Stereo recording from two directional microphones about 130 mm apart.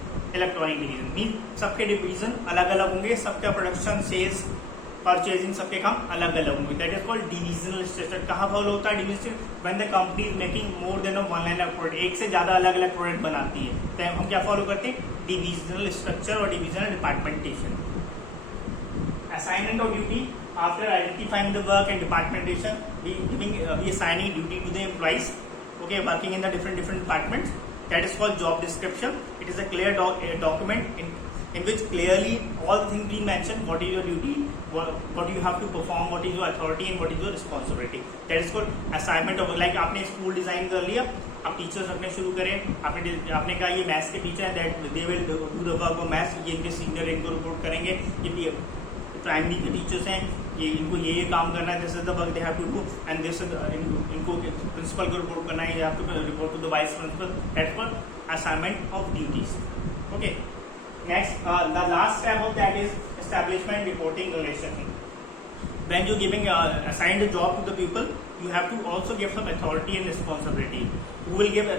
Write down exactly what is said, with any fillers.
Electronic division mean सबके division अलग अलग होंगे, सबका प्रोडक्शन, सेल्स, परचेजिंग सबके काम अलग अलग होंगे. That is called divisional structure. कहाँ फॉलो होता है division? When the company is making more than one line of product, एक से ज्यादा अलग अलग प्रोडक्ट बनाती है तो हम क्या फॉलो करते हैं? डिविजनल स्ट्रक्चर और divisional डिपार्टमेंटेशन. Assignment of duty after identifying the work and departmentation, we giving uh, we assigning duty to the employees, okay, working in the different different departments. That is called job description. It is a clear doc, a document in in which clearly all the things being mentioned. What is your duty? What, what do you have to perform? What is your authority and what is your responsibility? That is called assignment of. Like आपने school design कर लिया, आप teachers रखने शुरू करें. आपने आपने कहा ये मैथ्स के टीचर हैं, that they will do the work of maths. ये इनके सीनियर इनको रिपोर्ट करेंगे. ये प्राइमरी के टीचर्स हैं, ये इनको ये ये काम करना है, this is the work they have to do and this इनको प्रिंसिपल को रिपोर्ट करना है, you have to report to the vice principal. That for assignment of duties. Okay, next the last step of that is establishment reporting relation. When you giving assigned a job to the people, you have to also give some authority and responsibility. Who will give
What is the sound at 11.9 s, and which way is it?
A man's voice, 10° left (ahead or behind).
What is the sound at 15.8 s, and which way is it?
A man's voice, centre (ahead or behind).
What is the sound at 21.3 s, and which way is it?
A man's voice, 5° left (ahead or behind).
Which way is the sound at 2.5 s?
Centre (ahead or behind).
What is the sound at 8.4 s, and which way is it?
A man's voice, centre (ahead or behind).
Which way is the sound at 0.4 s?
5° left (ahead or behind).